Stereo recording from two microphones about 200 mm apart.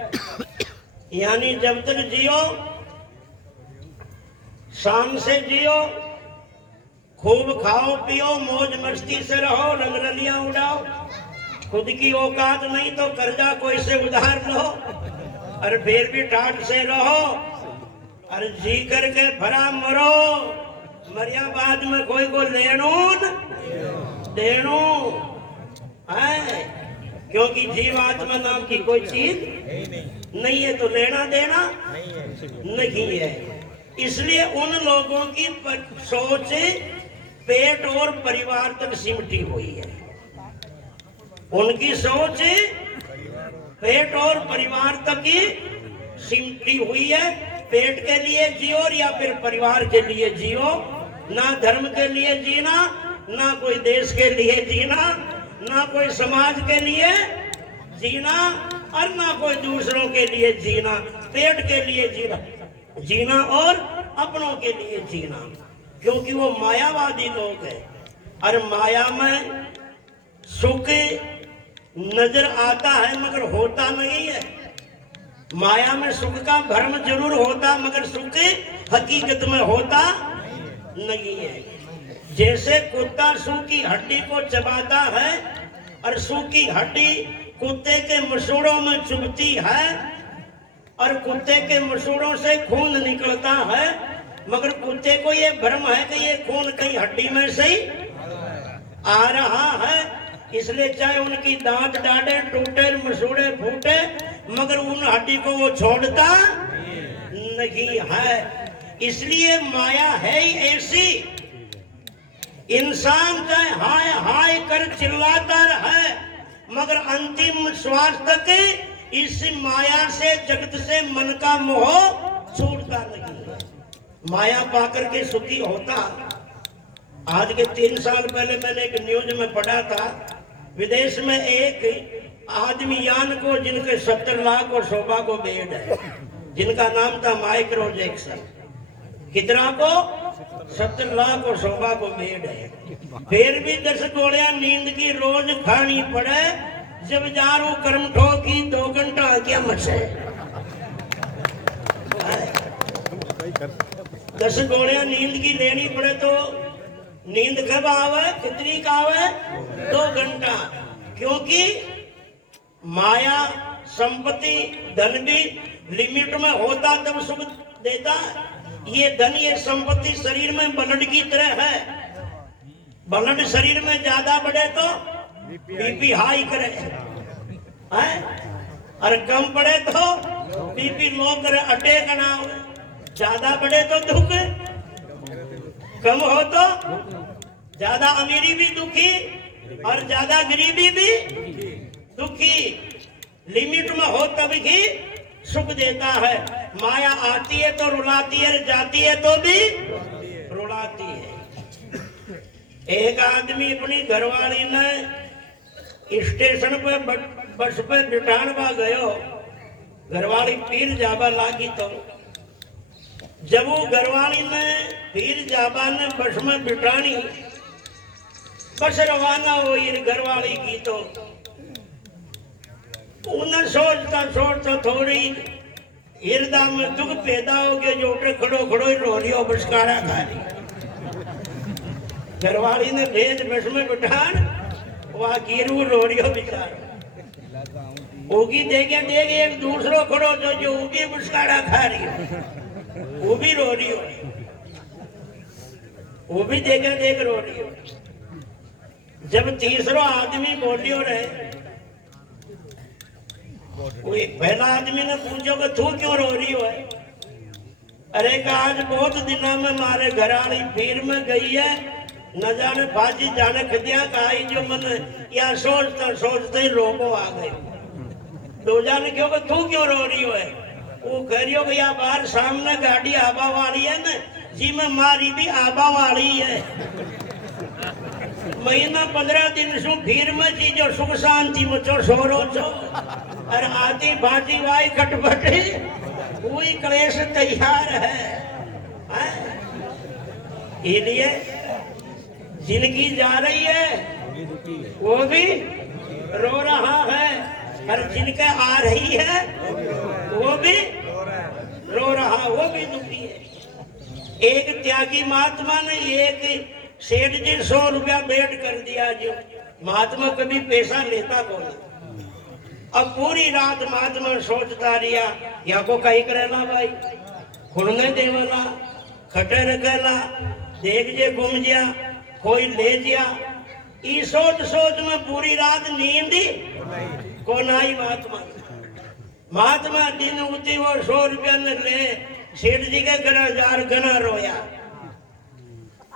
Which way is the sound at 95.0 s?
25° left (ahead or behind).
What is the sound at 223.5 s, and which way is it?
A man's voice, 25° left (ahead or behind).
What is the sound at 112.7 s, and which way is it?
A man's voice, 25° left (ahead or behind).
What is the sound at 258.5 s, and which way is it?
A man's voice, 25° left (ahead or behind).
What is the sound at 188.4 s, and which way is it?
Speech, 25° left (ahead or behind).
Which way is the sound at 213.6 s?
25° left (ahead or behind).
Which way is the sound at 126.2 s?
55° right (ahead or behind).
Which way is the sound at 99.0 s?
25° left (ahead or behind).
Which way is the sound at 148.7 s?
25° left (ahead or behind).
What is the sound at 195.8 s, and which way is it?
Speech, 25° left (ahead or behind).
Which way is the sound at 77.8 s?
25° left (ahead or behind).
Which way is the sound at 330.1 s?
25° left (ahead or behind).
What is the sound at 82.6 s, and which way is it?
Speech, 25° left (ahead or behind).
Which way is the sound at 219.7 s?
25° left (ahead or behind).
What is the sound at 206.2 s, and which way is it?
A man's voice, 25° left (ahead or behind).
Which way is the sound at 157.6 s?
25° left (ahead or behind).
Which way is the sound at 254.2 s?
25° left (ahead or behind).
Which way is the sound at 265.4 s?
25° left (ahead or behind).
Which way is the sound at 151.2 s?
55° left (ahead or behind).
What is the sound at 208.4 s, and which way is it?
A man's voice, 25° left (ahead or behind).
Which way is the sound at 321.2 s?
25° left (ahead or behind).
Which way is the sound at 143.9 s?
25° left (ahead or behind).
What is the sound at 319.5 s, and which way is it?
A man's voice, 25° left (ahead or behind).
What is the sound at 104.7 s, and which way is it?
A man's voice, 25° left (ahead or behind).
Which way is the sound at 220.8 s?
55° right (ahead or behind).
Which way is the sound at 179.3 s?
25° left (ahead or behind).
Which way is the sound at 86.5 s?
25° left (ahead or behind).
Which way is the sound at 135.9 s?
15° left (ahead or behind).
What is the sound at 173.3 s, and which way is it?
A man's voice, 25° left (ahead or behind).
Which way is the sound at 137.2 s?
25° left (ahead or behind).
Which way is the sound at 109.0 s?
25° left (ahead or behind).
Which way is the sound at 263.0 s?
25° left (ahead or behind).